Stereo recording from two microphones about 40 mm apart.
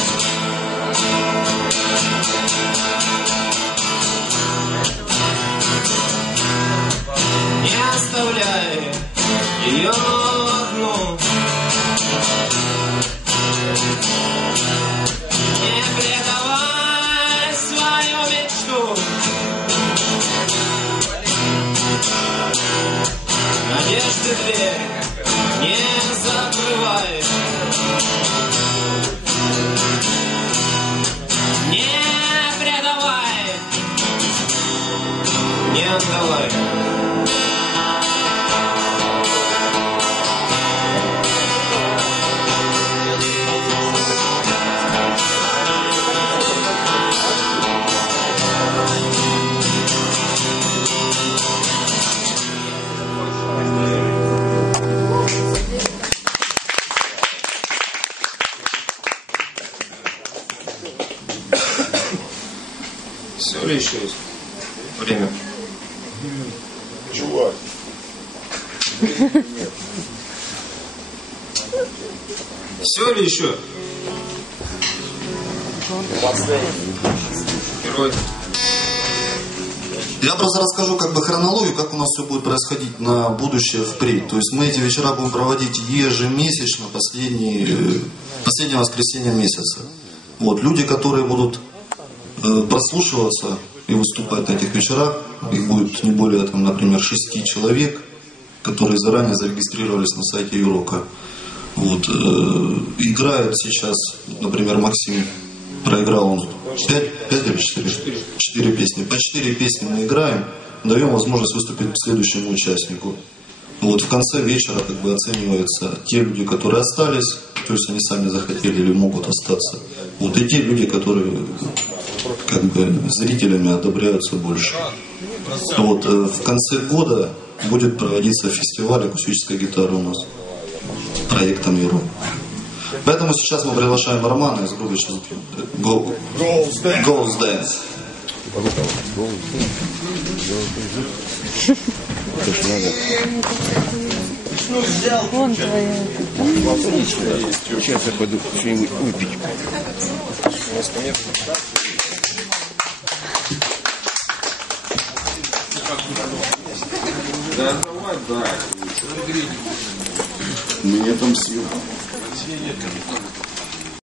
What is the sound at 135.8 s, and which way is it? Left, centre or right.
A man's voice, left.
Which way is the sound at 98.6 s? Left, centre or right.
Left.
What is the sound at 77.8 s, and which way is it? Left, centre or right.
Music, centre.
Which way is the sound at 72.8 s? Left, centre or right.
Centre.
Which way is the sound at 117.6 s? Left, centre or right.
Left.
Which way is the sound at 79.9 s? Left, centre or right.
Centre.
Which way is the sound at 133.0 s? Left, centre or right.
Left.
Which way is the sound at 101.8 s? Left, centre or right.
Left.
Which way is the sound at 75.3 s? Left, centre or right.
Centre.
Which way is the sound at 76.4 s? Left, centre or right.
Centre.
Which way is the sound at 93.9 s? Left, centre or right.
Left.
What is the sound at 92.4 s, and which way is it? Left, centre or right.
Speech, left.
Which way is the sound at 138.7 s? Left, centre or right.
Centre.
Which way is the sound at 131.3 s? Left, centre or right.
Left.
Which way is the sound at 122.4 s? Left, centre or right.
Left.